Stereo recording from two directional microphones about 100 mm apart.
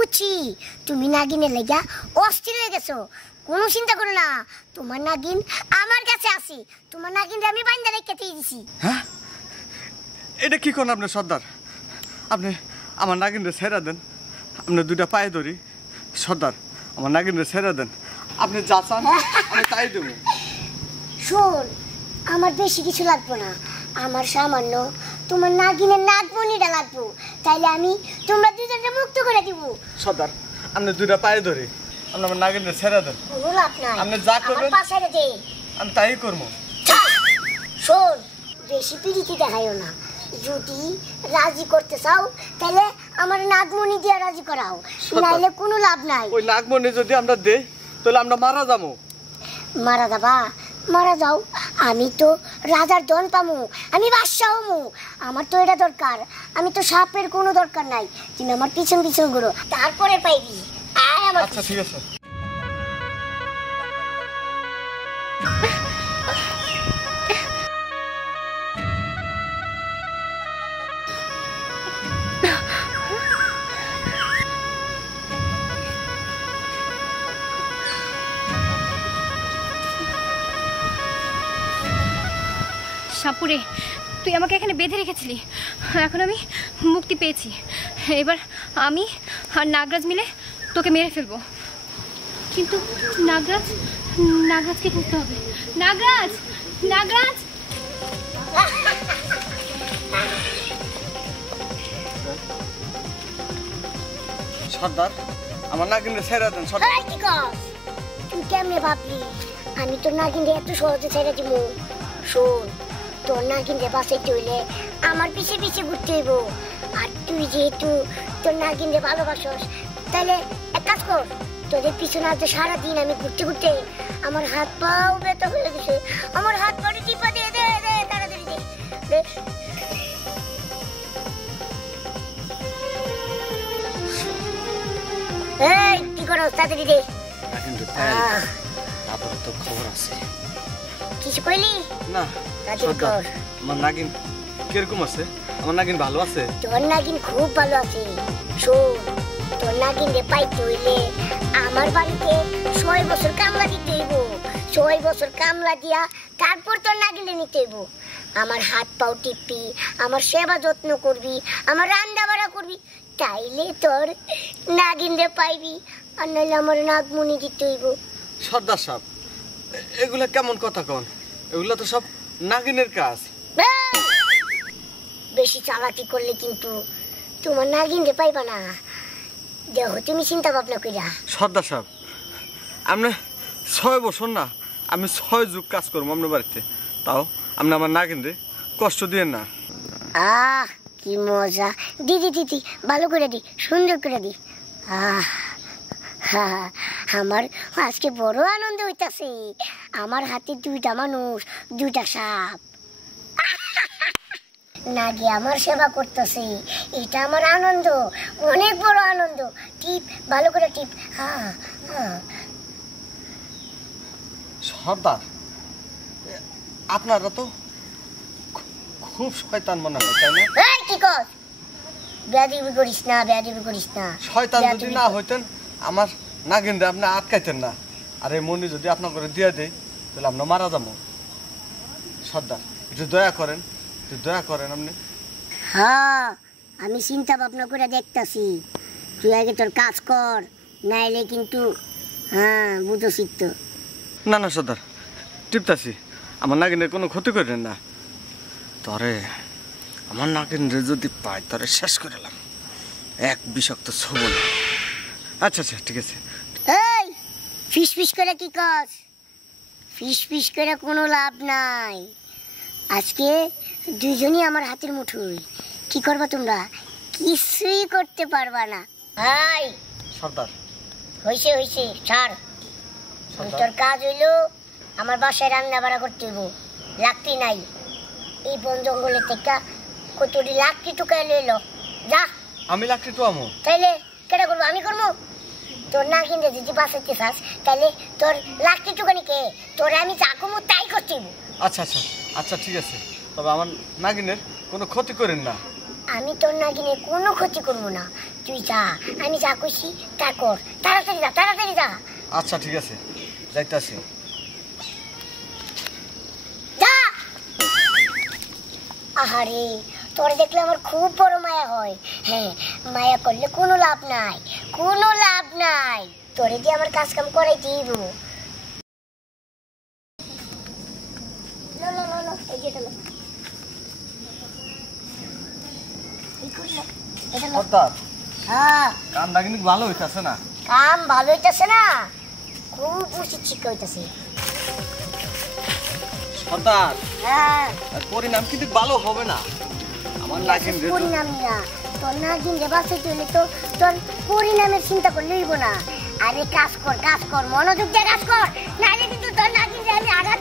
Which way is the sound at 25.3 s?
10° left (ahead or behind).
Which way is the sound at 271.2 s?
15° right (ahead or behind).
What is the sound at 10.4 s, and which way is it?
A child's voice, 5° right (ahead or behind).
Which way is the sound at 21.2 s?
5° left (ahead or behind).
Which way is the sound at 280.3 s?
15° right (ahead or behind).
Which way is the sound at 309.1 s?
15° right (ahead or behind).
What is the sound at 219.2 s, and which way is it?
Speech, centre (ahead or behind).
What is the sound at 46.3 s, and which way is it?
Speech, 5° right (ahead or behind).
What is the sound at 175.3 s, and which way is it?
A child's voice, 15° right (ahead or behind).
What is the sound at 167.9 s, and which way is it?
Speech, centre (ahead or behind).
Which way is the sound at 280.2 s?
10° right (ahead or behind).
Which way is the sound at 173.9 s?
Centre (ahead or behind).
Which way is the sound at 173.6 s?
15° right (ahead or behind).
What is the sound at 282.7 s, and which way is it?
Cricket, centre (ahead or behind).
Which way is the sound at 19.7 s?
5° right (ahead or behind).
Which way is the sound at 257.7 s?
5° right (ahead or behind).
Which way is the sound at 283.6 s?
15° right (ahead or behind).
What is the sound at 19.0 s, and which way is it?
Speech, 5° left (ahead or behind).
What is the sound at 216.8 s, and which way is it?
Speech, centre (ahead or behind).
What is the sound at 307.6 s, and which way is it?
Music, centre (ahead or behind).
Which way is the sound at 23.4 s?
5° left (ahead or behind).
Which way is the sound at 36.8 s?
Centre (ahead or behind).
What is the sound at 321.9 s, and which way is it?
Cricket, 25° right (ahead or behind).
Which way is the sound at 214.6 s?
Centre (ahead or behind).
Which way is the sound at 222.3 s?
10° right (ahead or behind).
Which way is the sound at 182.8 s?
5° right (ahead or behind).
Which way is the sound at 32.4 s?
Centre (ahead or behind).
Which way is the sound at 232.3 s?
Centre (ahead or behind).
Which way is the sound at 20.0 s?
5° left (ahead or behind).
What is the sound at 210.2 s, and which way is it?
Speech, 5° right (ahead or behind).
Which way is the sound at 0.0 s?
Centre (ahead or behind).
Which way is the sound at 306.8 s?
15° right (ahead or behind).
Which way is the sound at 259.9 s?
5° right (ahead or behind).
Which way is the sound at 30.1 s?
Centre (ahead or behind).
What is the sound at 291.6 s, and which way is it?
Cricket, centre (ahead or behind).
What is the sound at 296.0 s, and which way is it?
A child's voice, 15° right (ahead or behind).